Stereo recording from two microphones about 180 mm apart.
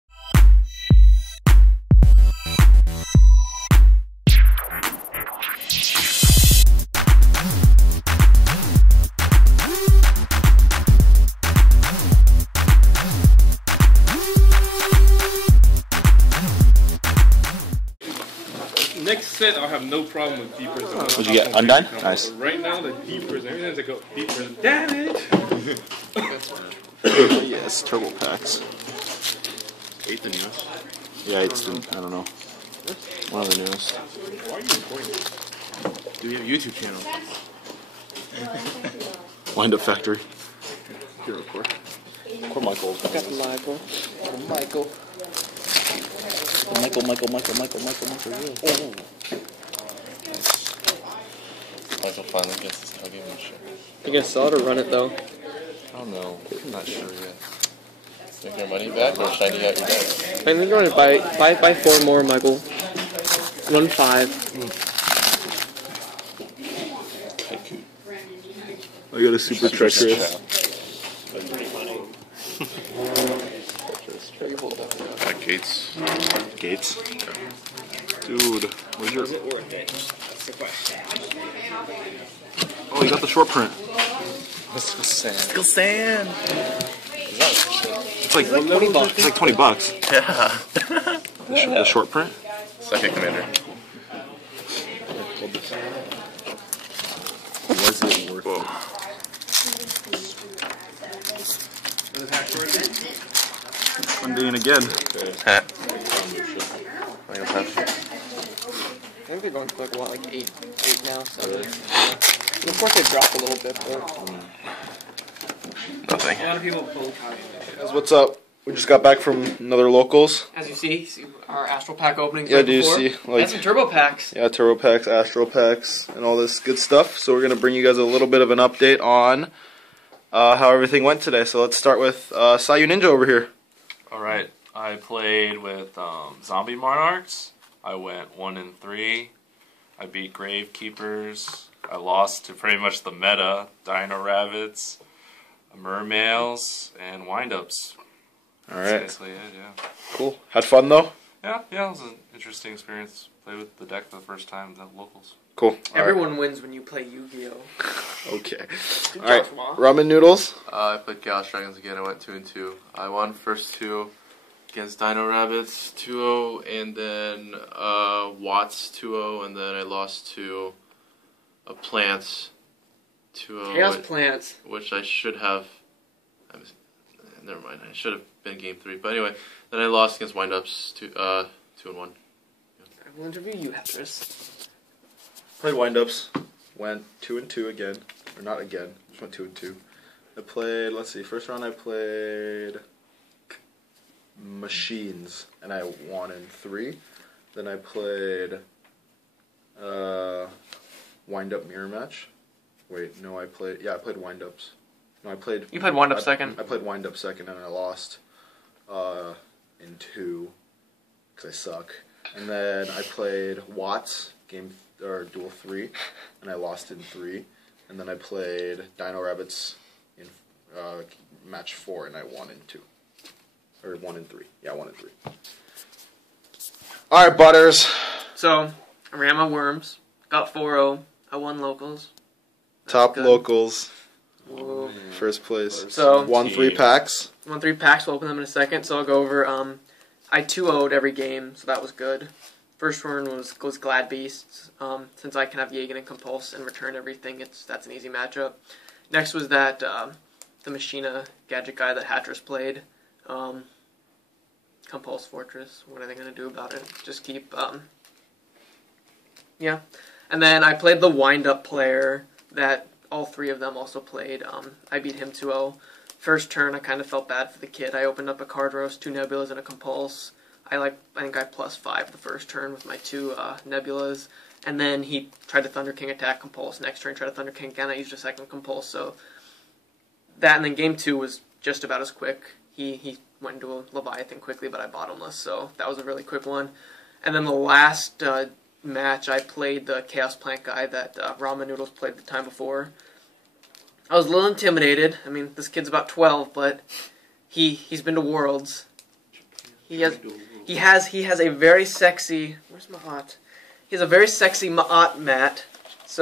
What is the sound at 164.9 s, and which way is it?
Speech, 20° right (ahead or behind).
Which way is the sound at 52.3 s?
40° left (ahead or behind).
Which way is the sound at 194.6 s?
5° right (ahead or behind).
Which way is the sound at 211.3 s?
5° right (ahead or behind).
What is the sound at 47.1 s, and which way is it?
Speech, 35° left (ahead or behind).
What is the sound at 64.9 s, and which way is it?
Crumpling, 5° right (ahead or behind).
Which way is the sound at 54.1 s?
30° right (ahead or behind).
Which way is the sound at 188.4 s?
5° right (ahead or behind).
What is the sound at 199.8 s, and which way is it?
Speech, 5° right (ahead or behind).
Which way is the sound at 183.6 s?
40° left (ahead or behind).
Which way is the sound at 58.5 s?
30° left (ahead or behind).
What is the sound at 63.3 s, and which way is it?
Crumpling, 10° right (ahead or behind).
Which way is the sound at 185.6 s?
5° right (ahead or behind).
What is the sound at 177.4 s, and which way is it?
Speech, centre (ahead or behind).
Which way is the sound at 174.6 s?
Centre (ahead or behind).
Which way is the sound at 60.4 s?
25° right (ahead or behind).